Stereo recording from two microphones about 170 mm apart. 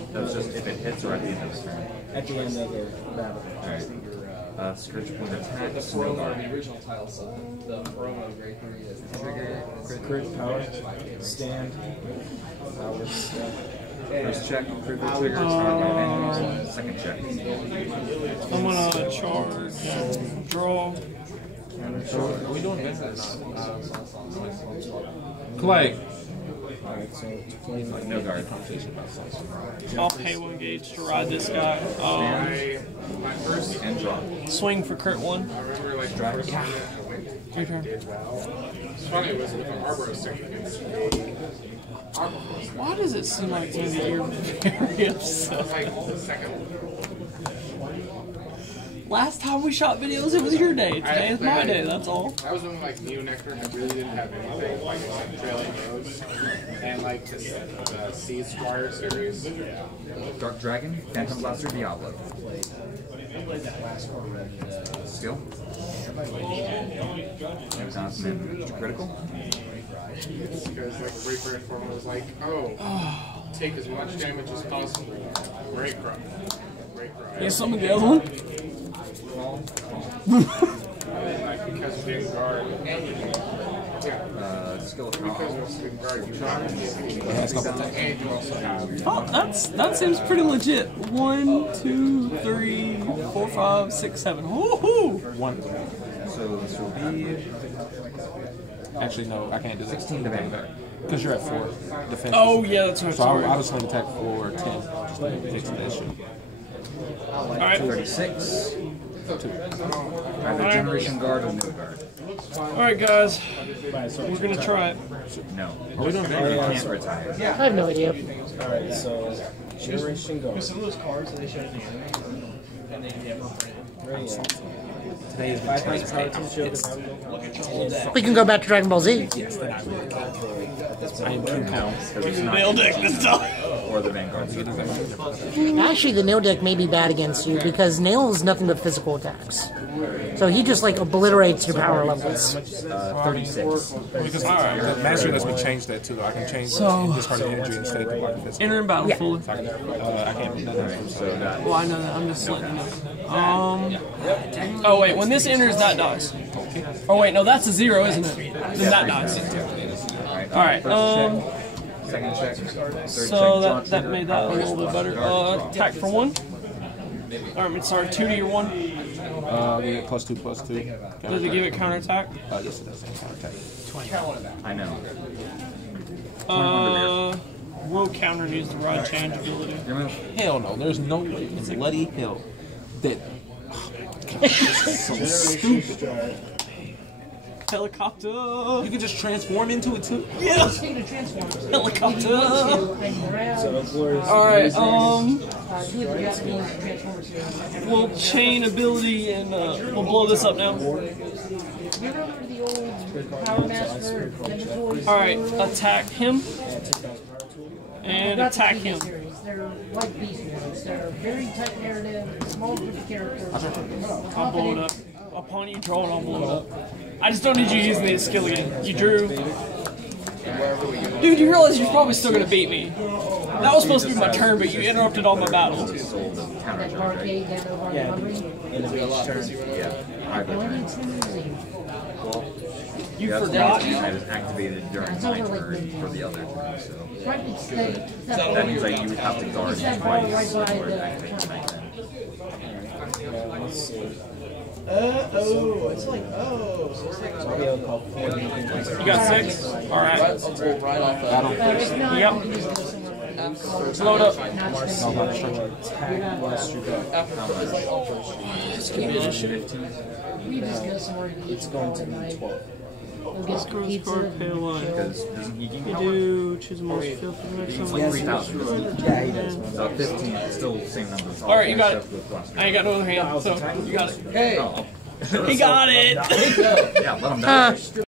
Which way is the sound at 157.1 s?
35° right (ahead or behind).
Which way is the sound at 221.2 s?
35° right (ahead or behind).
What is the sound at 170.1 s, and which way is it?
Speech, 45° left (ahead or behind).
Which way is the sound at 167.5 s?
40° right (ahead or behind).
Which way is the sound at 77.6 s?
30° right (ahead or behind).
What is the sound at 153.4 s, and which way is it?
Speech, 25° right (ahead or behind).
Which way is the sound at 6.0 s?
50° right (ahead or behind).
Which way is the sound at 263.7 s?
30° right (ahead or behind).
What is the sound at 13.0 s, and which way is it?
A man's voice, 55° left (ahead or behind).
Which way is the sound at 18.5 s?
45° right (ahead or behind).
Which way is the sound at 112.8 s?
45° right (ahead or behind).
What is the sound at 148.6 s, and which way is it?
Speech, 25° right (ahead or behind).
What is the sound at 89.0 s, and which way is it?
Speech, 25° right (ahead or behind).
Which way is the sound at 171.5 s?
35° right (ahead or behind).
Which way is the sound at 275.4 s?
50° right (ahead or behind).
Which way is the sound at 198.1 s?
35° right (ahead or behind).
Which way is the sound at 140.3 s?
15° right (ahead or behind).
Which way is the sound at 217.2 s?
45° right (ahead or behind).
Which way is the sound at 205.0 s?
40° right (ahead or behind).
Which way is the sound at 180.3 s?
35° left (ahead or behind).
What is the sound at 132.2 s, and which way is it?
A man's voice, 45° right (ahead or behind).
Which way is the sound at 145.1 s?
60° left (ahead or behind).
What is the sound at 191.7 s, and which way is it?
A man's voice, 40° right (ahead or behind).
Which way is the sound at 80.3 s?
25° right (ahead or behind).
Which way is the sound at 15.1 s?
20° right (ahead or behind).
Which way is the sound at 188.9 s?
55° left (ahead or behind).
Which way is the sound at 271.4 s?
40° right (ahead or behind).